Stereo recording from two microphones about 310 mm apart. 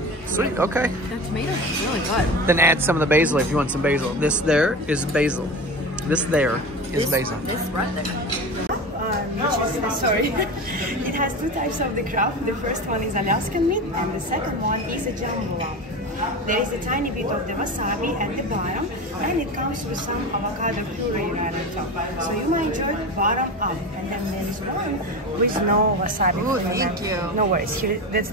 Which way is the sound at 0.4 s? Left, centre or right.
Centre.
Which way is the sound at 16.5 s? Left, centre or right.
Right.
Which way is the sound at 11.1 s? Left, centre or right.
Right.